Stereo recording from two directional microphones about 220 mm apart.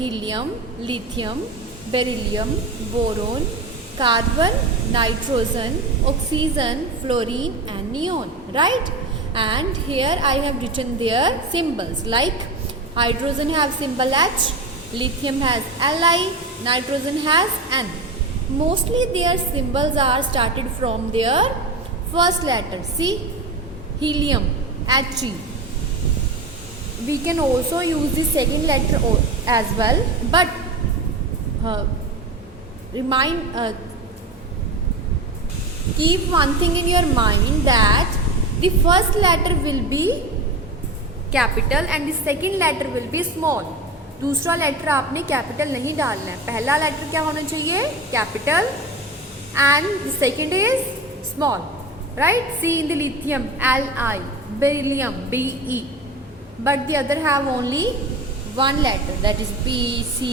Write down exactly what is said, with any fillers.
Helium, lithium, beryllium, boron, carbon, nitrogen, oxygen, fluorine and neon, right? And here I have written their symbols, like hydrogen have symbol H, lithium has Li, nitrogen has N. Mostly their symbols are started from their first letter. See, helium, He. We can also use the second letter as well, but uh, remind uh, keep one thing in your mind, that the first letter will be capital and the second letter will be small. दूसरा letter आपने capital नहीं डालना है, पहला letter क्या होना चाहिए, capital, and the second is small, right? See in the lithium, Li, beryllium, Be, but the other have only one letter, that is B, C,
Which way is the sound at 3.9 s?
20° right (ahead or behind).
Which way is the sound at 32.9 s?
20° right (ahead or behind).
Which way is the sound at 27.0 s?
15° right (ahead or behind).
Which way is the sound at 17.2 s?
20° right (ahead or behind).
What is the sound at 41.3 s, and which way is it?
A woman's voice, 5° right (ahead or behind).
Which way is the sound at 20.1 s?
25° right (ahead or behind).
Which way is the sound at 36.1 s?
25° right (ahead or behind).